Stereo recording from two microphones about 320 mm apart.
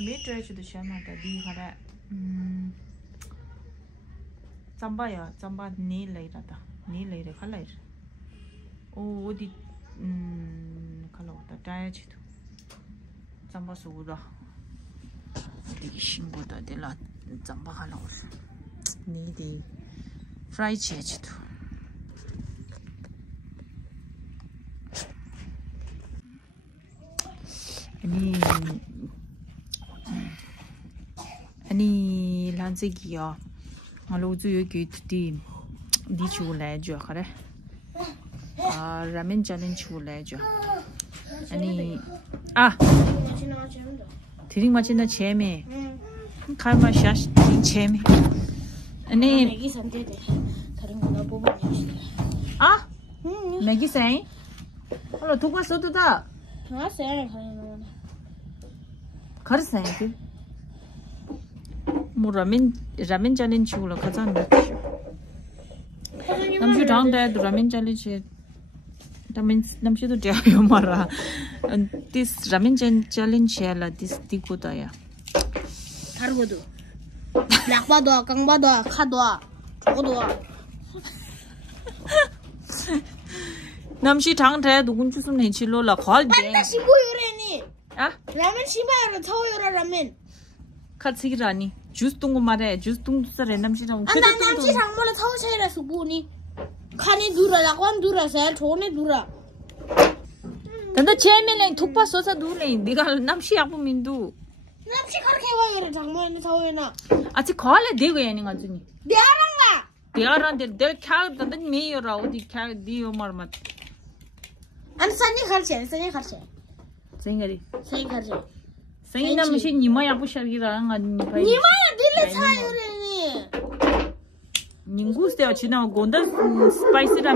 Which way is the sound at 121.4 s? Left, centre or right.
Centre.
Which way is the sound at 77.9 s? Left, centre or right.
Right.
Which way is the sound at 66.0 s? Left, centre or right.
Centre.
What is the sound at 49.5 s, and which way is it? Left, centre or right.
A woman's voice, centre.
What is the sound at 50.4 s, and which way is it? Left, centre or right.
Music, centre.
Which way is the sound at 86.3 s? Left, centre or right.
Right.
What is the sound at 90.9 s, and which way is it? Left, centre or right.
A woman's voice, centre.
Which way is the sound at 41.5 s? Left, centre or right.
Centre.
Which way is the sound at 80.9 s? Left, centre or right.
Centre.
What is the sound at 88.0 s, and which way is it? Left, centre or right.
A woman's voice, centre.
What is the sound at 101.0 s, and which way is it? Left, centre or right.
A woman's voice, centre.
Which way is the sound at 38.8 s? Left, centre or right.
Centre.